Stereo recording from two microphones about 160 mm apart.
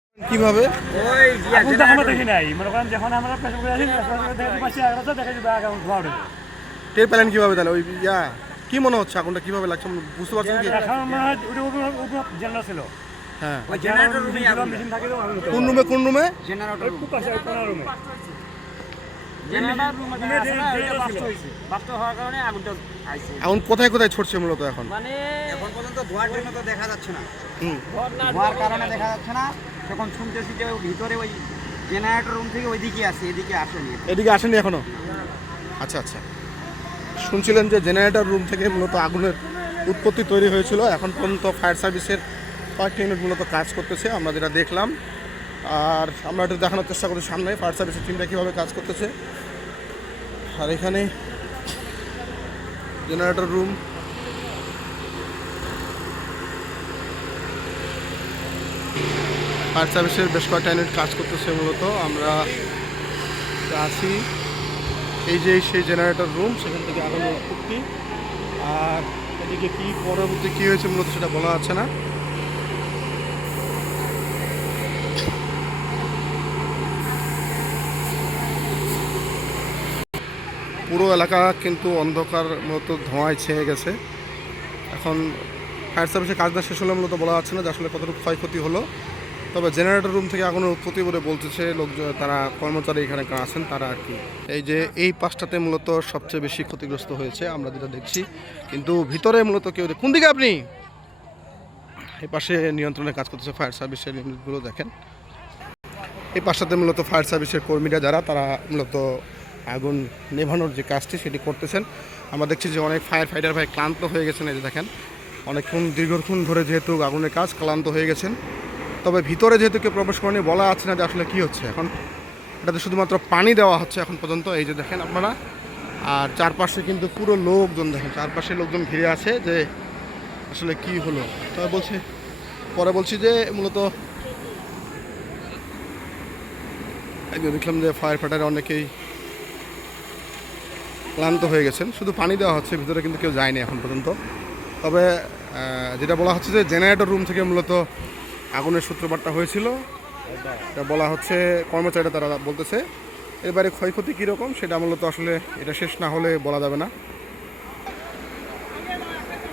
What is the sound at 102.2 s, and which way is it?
Speech, centre (ahead or behind).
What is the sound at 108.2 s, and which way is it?
A man's voice, 10° right (ahead or behind).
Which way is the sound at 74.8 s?
Centre (ahead or behind).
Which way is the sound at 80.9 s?
Centre (ahead or behind).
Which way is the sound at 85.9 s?
Centre (ahead or behind).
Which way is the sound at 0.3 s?
Centre (ahead or behind).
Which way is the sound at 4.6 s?
Centre (ahead or behind).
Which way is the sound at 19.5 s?
Centre (ahead or behind).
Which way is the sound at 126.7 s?
20° left (ahead or behind).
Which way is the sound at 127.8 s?
Centre (ahead or behind).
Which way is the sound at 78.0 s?
Centre (ahead or behind).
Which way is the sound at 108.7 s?
5° left (ahead or behind).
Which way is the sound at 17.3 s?
15° right (ahead or behind).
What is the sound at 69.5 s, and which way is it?
Speech, centre (ahead or behind).